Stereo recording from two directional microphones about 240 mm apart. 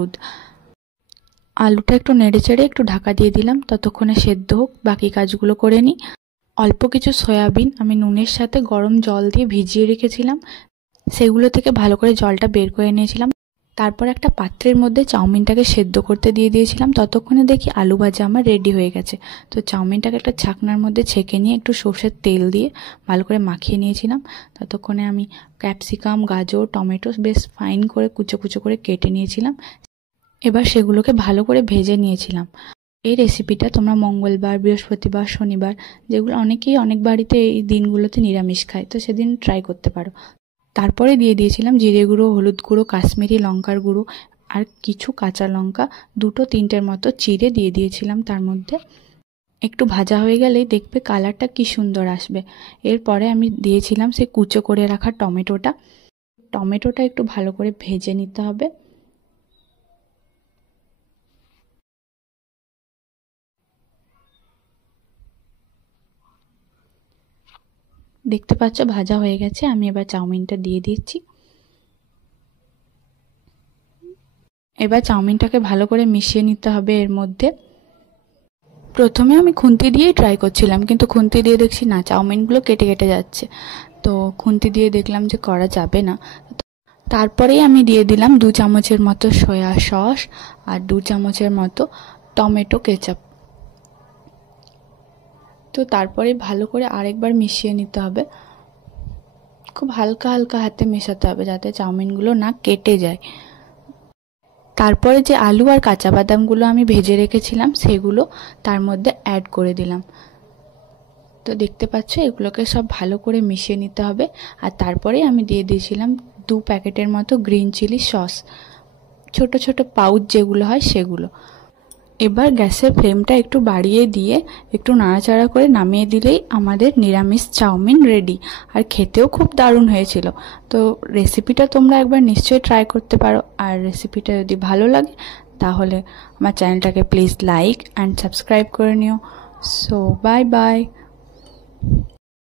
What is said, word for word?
আলুটা একটু নেড়ে চেড়ে একটু ঢাকা দিয়ে দিলাম, ততক্ষণে সেদ্ধ হোক, বাকি কাজগুলো করে নিই। অল্প কিছু সয়াবিন আমি নুনের সাথে গরম জল দিয়ে ভিজিয়ে রেখেছিলাম, সেগুলো থেকে ভালো করে জলটা বের করে নিয়েছিলাম। তারপর একটা পাত্রের মধ্যে চাউমিনটাকে সেদ্ধ করতে দিয়ে দিয়েছিলাম। ততক্ষণে দেখি আলু ভাজা আমার রেডি হয়ে গেছে। তো চাউমিনটাকে একটা ছাকনার মধ্যে ছেঁকে নিয়ে একটু সর্ষের তেল দিয়ে ভালো করে মাখিয়ে নিয়েছিলাম। ততক্ষণে আমি ক্যাপসিকাম, গাজর, টমেটো বেশ ফাইন করে কুচো কুচো করে কেটে নিয়েছিলাম। এবার সেগুলোকে ভালো করে ভেজে নিয়েছিলাম। এই রেসিপিটা তোমরা মঙ্গলবার, বৃহস্পতিবার, শনিবার, যেগুলো অনেকেই অনেক বাড়িতে এই দিনগুলোতে নিরামিষ খায়, তো সেদিন ট্রাই করতে পারো। তারপরে দিয়ে দিয়েছিলাম জিরে গুঁড়ো, হলুদ গুঁড়ো, কাশ্মীরি লঙ্কার গুঁড়ো আর কিছু কাঁচা লঙ্কা দুটো তিনটের মতো চিড়ে দিয়ে দিয়েছিলাম তার মধ্যে। একটু ভাজা হয়ে গেলেই দেখবে কালারটা কি সুন্দর আসবে। এরপরে আমি দিয়েছিলাম সেই কুচো করে রাখা টমেটোটা। টমেটোটা একটু ভালো করে ভেজে নিতে হবে। দেখতে পাচ্ছ ভাজা হয়ে গেছে। আমি এবার চাউমিনটা দিয়ে দিচ্ছি। এবার চাউমিনটাকে ভালো করে মিশিয়ে নিতে হবে এর মধ্যে। প্রথমে আমি খুন্তি দিয়েই ট্রাই করছিলাম, কিন্তু খুন্তি দিয়ে দেখছি না, চাউমিনগুলো কেটে কেটে যাচ্ছে। তো খুন্তি দিয়ে দেখলাম যে করা যাবে না। তারপরেই আমি দিয়ে দিলাম দু চামচের মতো সয়া সস আর দু চামচের মতো টমেটো কেচাপ। তো তারপরে ভালো করে আরেকবার মিশিয়ে নিতে হবে। খুব হালকা হালকা হাতে মেশাতে হবে যাতে চাউমিনগুলো না কেটে যায়। তারপরে যে আলু আর কাঁচা বাদামগুলো আমি ভেজে রেখেছিলাম সেগুলো তার মধ্যে অ্যাড করে দিলাম। তো দেখতে পাচ্ছ এগুলোকে সব ভালো করে মিশিয়ে নিতে হবে। আর তারপরে আমি দিয়ে দিয়েছিলাম দু প্যাকেটের মতো গ্রিন চিলি সস, ছোট ছোট পাউচ যেগুলো হয় সেগুলো। এবার গ্যাসের ফ্লেমটা একটু বাড়িয়ে দিয়ে একটু নাড়াচাড়া করে নামিয়ে দিলেই আমাদের নিরামিষ চাউমিন রেডি। আর খেতেও খুব দারুণ হয়েছিল। তো রেসিপিটা তোমরা একবার নিশ্চয়ই ট্রাই করতে পারো। আর রেসিপিটা যদি ভালো লাগে তাহলে আমার চ্যানেলটাকে প্লিজ লাইক অ্যান্ড সাবস্ক্রাইব করে নিও। So bye bye.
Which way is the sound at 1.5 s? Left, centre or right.
Right.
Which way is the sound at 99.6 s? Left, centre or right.
Right.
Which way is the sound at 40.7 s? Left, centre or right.
Right.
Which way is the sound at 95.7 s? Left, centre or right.
Right.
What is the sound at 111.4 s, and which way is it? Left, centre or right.
Speech, right.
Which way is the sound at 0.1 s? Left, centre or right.
Right.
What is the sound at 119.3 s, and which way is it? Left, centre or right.
A woman's voice, right.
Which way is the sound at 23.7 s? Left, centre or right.
Right.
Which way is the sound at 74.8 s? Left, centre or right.
Right.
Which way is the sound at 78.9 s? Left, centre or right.
Right.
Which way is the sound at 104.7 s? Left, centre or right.
Right.